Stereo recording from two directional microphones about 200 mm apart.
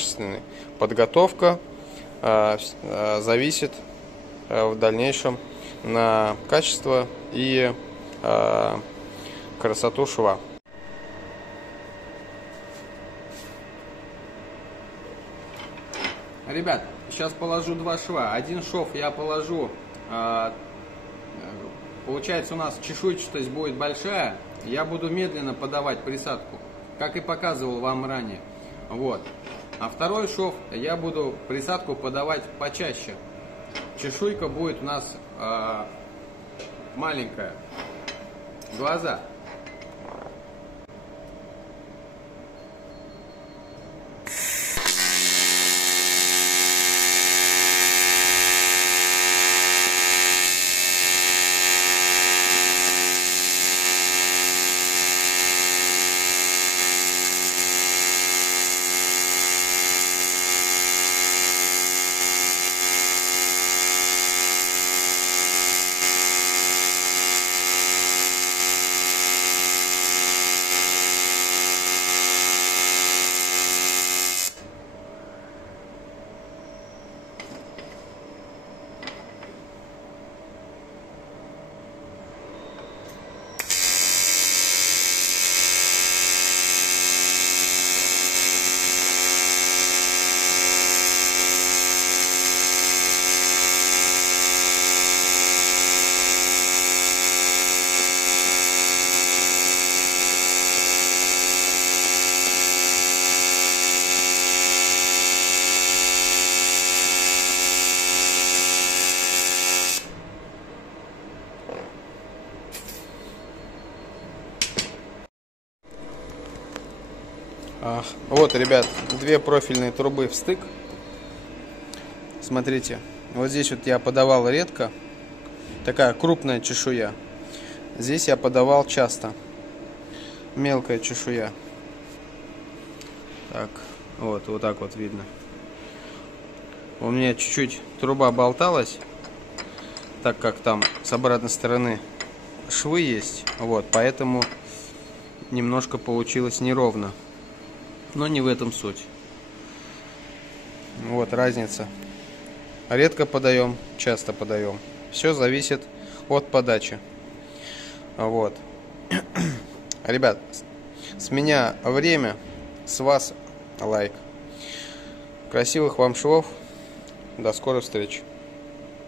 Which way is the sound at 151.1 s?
Centre (ahead or behind).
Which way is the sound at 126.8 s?
Centre (ahead or behind).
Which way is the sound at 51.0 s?
Centre (ahead or behind).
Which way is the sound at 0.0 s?
5° right (ahead or behind).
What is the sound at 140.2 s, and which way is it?
Speech, centre (ahead or behind).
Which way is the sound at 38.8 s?
10° left (ahead or behind).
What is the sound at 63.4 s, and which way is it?
Electric toothbrush, centre (ahead or behind).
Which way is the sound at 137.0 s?
5° left (ahead or behind).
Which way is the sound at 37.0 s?
10° left (ahead or behind).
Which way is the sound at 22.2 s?
5° left (ahead or behind).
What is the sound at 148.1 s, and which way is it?
Speech, 5° left (ahead or behind).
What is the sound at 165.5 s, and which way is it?
A man's voice, centre (ahead or behind).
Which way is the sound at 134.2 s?
5° left (ahead or behind).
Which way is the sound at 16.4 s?
10° left (ahead or behind).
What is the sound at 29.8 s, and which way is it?
Speech, 10° left (ahead or behind).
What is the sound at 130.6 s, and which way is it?
Speech, 5° left (ahead or behind).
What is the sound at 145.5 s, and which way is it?
Speech, 10° left (ahead or behind).